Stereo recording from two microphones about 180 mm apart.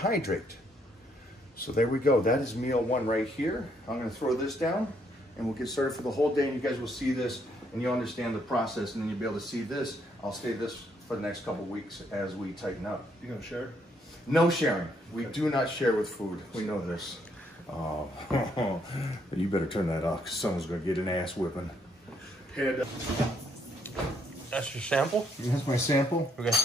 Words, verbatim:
hydrate. So there we go. That is meal one right here. I'm going to throw this down and we'll get started for the whole day, and you guys will see this and you'll understand the process, and then you'll be able to see this. I'll stay this for the next couple weeks as we tighten up. You gonna share? No sharing. We okay. do not share with food. We know this. Oh, you better turn that off because someone's gonna get an ass whipping. Head. That's your sample? That's my sample. Okay.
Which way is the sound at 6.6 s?
Centre (ahead or behind).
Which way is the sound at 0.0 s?
60° left (ahead or behind).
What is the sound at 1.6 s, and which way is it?
Speech, 55° left (ahead or behind).